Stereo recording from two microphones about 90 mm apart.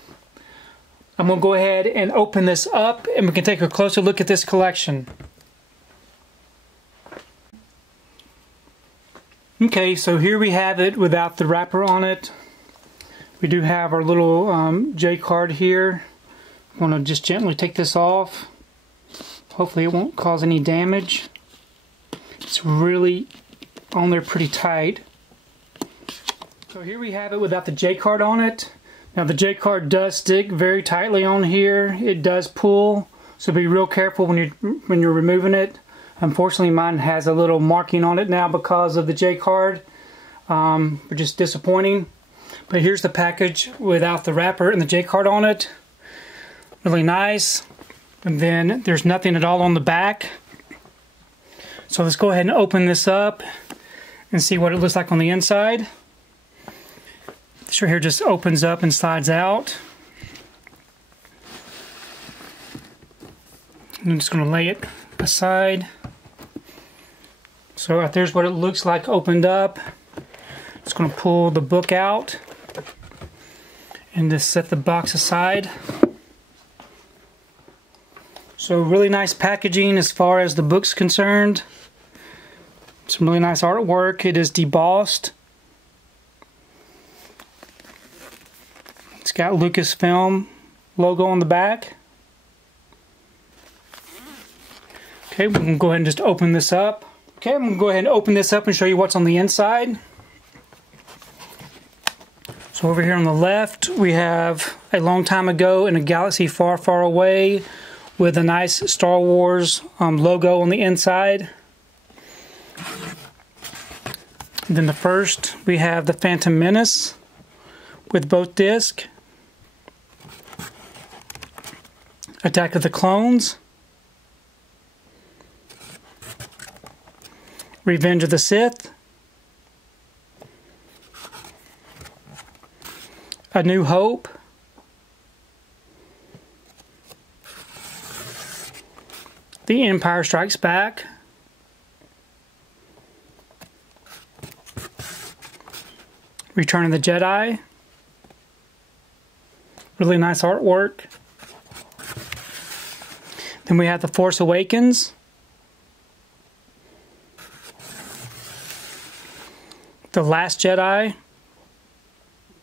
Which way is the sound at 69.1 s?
20° right (ahead or behind).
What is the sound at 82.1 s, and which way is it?
Sniff, 20° right (ahead or behind).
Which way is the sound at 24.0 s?
55° right (ahead or behind).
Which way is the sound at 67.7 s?
20° right (ahead or behind).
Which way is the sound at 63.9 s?
10° right (ahead or behind).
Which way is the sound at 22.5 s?
60° right (ahead or behind).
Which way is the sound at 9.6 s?
15° right (ahead or behind).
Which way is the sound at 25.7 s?
5° right (ahead or behind).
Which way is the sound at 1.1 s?
60° right (ahead or behind).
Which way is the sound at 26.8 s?
60° right (ahead or behind).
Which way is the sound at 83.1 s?
20° right (ahead or behind).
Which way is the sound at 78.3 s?
25° right (ahead or behind).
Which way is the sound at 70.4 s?
20° right (ahead or behind).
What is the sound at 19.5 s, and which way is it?
Speech, 60° right (ahead or behind).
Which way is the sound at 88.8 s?
15° right (ahead or behind).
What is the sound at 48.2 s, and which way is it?
Speech, 20° right (ahead or behind).